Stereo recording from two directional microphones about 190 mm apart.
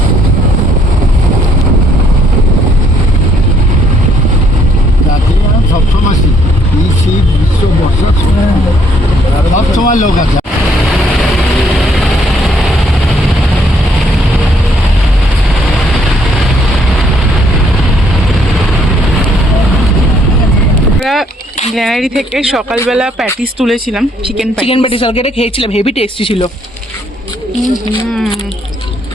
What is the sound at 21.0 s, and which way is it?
Rowboat, centre (ahead or behind).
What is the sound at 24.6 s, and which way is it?
Speech, 30° left (ahead or behind).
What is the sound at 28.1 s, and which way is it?
Speech, centre (ahead or behind).